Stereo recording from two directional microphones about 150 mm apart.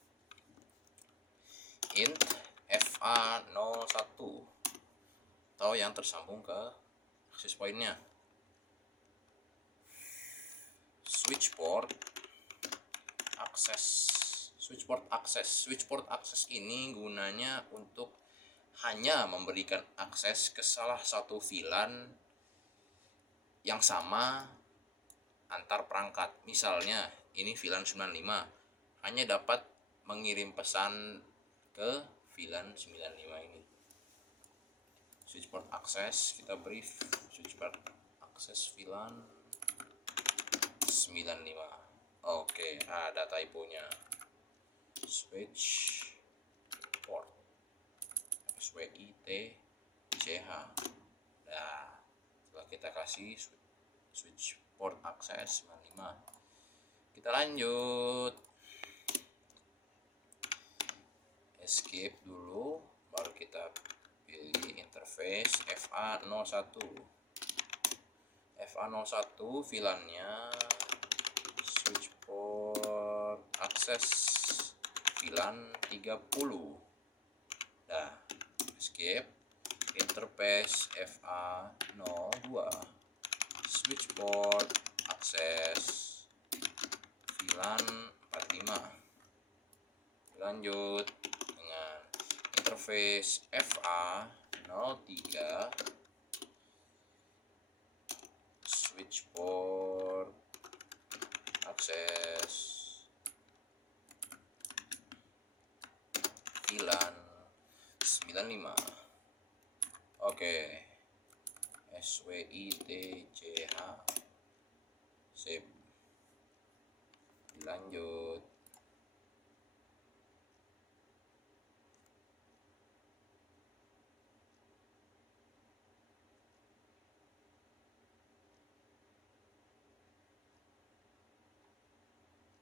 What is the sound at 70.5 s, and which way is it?
Typing, 30° left (ahead or behind).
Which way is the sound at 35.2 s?
10° right (ahead or behind).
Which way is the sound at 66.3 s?
10° right (ahead or behind).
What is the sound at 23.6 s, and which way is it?
A man's voice, 15° right (ahead or behind).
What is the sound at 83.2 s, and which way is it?
Computer keyboard, 30° left (ahead or behind).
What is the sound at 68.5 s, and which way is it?
Speech, 10° right (ahead or behind).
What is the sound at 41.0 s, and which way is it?
Speech, 10° right (ahead or behind).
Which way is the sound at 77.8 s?
10° right (ahead or behind).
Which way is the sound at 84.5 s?
25° left (ahead or behind).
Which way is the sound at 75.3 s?
10° right (ahead or behind).